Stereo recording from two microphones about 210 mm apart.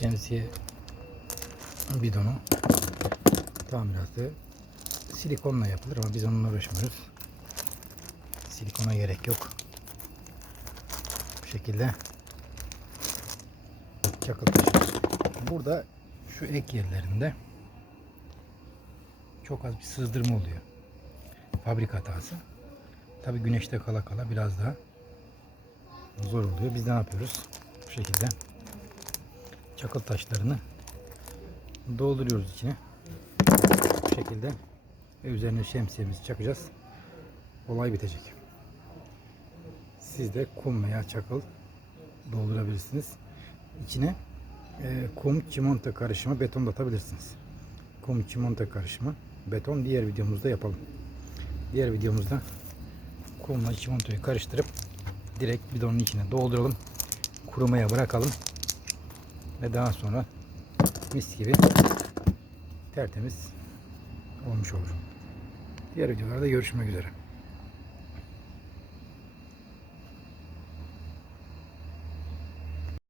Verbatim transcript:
şemsiye bidonu tamiratı silikonla yapılır ama biz onunla uğraşmıyoruz. Silikona gerek yok. Bu şekilde çakıl taşı. Burada şu ek yerlerinde çok az bir sızdırma oluyor. Fabrika hatası. Tabi güneşte kala kala biraz daha zor oluyor. Biz ne yapıyoruz? Bu şekilde çakıl taşlarını dolduruyoruz içine. Bu şekilde ve üzerine şemsiyemizi çakacağız. Olay bitecek. Siz de kum veya çakıl doldurabilirsiniz. İçine e, kum çimento karışımı beton da atabilirsiniz. Kum çimento karışımı beton diğer videomuzda yapalım. Diğer videomuzda kumla çimentoyu karıştırıp direkt bidonun içine dolduralım. Kurumaya bırakalım. Ve daha sonra mis gibi tertemiz olmuş olur. Diğer videolarda görüşmek üzere.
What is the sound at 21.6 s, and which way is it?
Speech, 5° right (ahead or behind).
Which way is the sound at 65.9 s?
10° right (ahead or behind).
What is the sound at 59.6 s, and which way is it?
Speech, 5° right (ahead or behind).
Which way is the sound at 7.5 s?
5° right (ahead or behind).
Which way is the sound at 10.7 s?
15° left (ahead or behind).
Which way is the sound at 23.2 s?
5° right (ahead or behind).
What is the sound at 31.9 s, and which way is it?
Speech, 5° right (ahead or behind).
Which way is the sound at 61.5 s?
20° left (ahead or behind).